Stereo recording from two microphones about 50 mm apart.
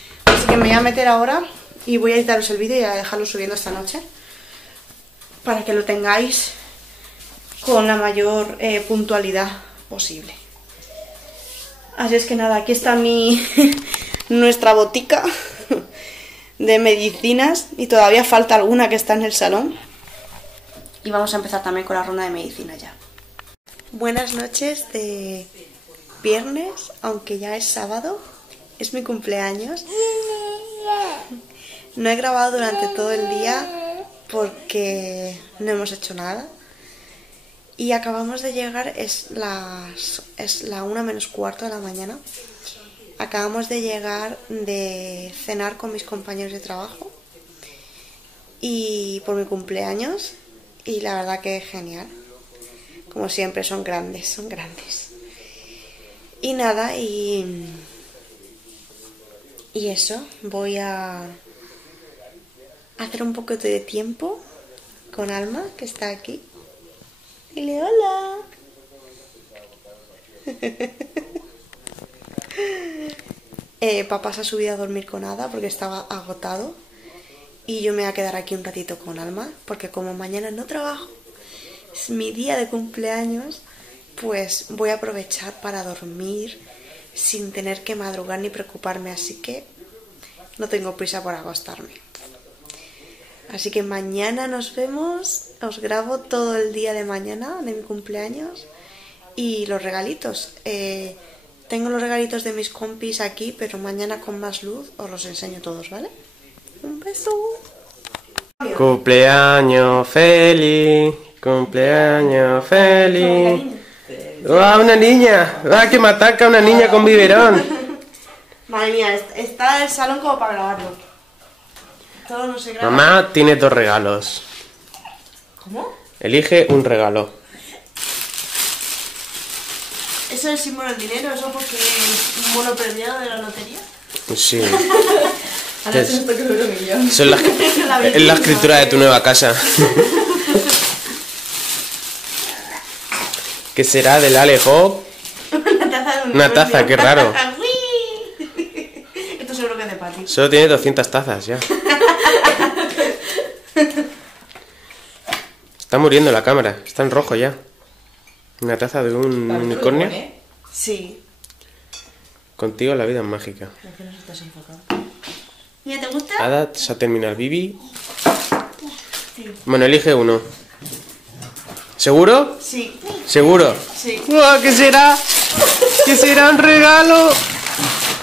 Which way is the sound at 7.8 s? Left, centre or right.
Right.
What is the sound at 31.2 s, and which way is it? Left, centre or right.
Speech, centre.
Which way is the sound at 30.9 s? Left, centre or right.
Right.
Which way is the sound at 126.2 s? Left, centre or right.
Centre.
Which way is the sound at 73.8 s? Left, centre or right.
Centre.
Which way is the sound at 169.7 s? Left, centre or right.
Centre.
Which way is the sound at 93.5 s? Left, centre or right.
Centre.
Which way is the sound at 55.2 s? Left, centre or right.
Centre.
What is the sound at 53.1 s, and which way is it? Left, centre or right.
Speech, centre.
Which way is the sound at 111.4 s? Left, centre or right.
Centre.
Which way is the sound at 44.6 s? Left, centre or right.
Centre.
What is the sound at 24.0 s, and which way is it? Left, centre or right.
A woman's voice, centre.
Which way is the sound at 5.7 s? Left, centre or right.
Right.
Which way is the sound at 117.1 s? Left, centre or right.
Centre.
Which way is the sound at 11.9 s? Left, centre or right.
Right.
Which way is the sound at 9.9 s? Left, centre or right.
Right.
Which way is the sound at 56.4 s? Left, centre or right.
Centre.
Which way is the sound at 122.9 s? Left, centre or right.
Centre.